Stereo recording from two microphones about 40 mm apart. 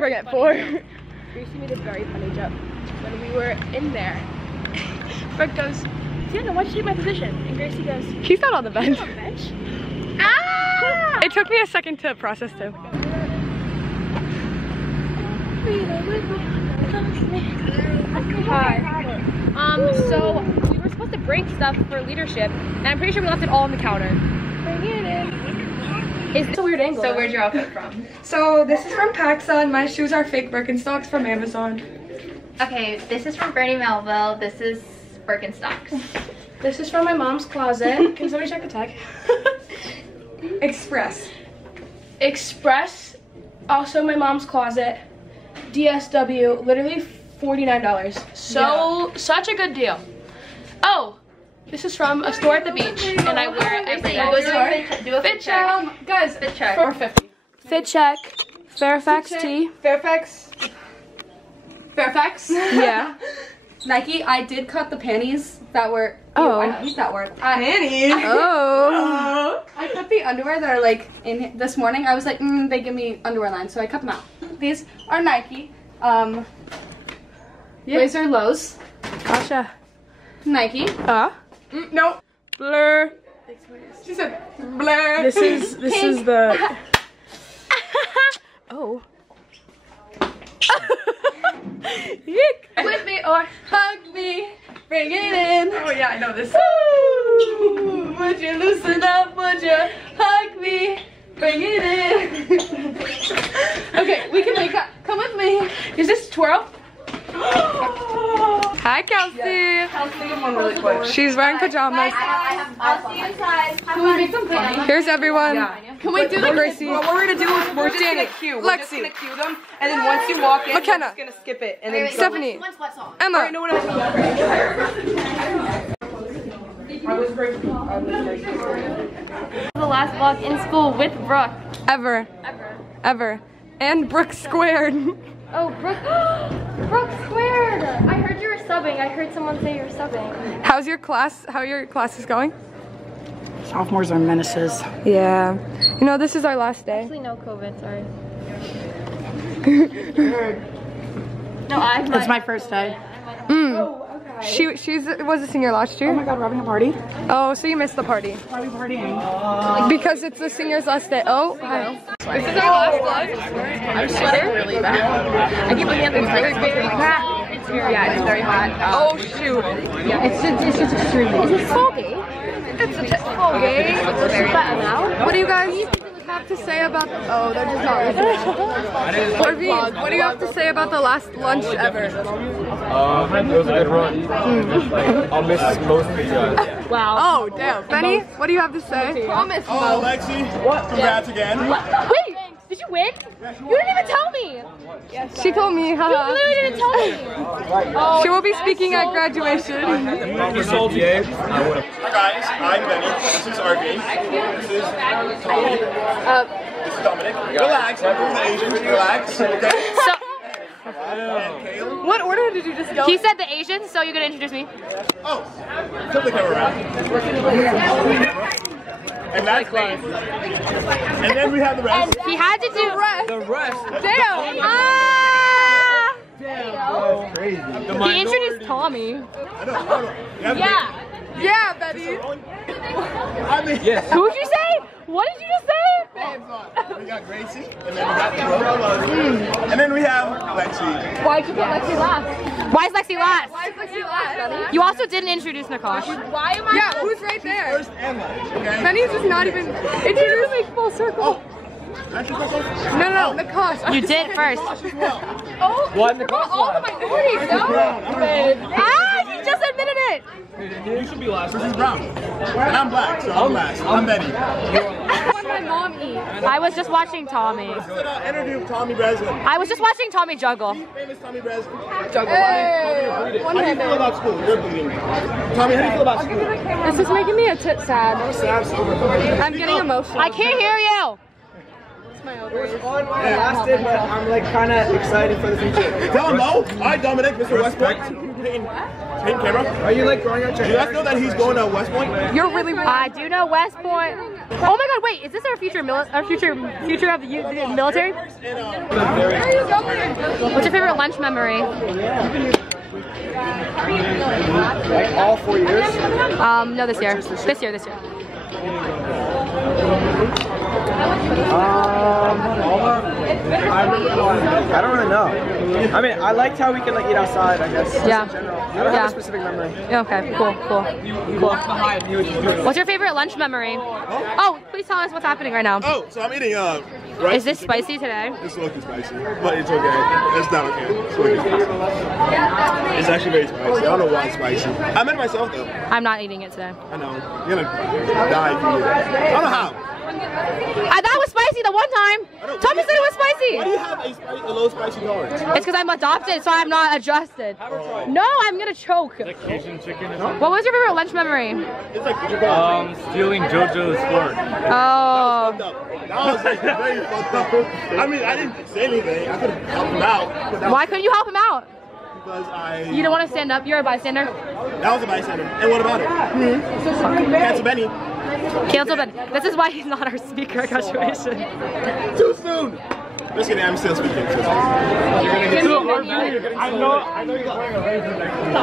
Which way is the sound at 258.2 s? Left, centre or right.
Right.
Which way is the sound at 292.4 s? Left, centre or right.
Right.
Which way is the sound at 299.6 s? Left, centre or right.
Centre.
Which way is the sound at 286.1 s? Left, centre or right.
Centre.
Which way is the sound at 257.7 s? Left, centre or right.
Centre.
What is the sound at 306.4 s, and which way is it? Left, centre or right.
Speech, centre.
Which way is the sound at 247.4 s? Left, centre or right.
Centre.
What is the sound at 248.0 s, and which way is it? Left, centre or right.
Speech, centre.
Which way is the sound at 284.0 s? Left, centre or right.
Centre.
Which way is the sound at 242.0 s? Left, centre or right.
Right.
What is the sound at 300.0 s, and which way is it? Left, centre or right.
Speech, centre.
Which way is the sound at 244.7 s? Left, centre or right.
Centre.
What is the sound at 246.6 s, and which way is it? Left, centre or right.
Speech, centre.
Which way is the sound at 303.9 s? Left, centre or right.
Centre.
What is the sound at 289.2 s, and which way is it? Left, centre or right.
Speech, centre.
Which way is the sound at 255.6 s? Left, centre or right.
Left.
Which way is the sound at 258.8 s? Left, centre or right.
Centre.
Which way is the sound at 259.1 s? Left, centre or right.
Centre.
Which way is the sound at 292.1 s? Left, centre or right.
Centre.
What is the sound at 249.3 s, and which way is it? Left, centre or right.
Speech, left.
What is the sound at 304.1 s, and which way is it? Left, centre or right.
A woman's voice, right.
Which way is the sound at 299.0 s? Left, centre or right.
Left.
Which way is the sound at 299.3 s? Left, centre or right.
Left.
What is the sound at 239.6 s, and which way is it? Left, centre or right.
Speech, centre.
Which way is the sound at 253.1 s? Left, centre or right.
Centre.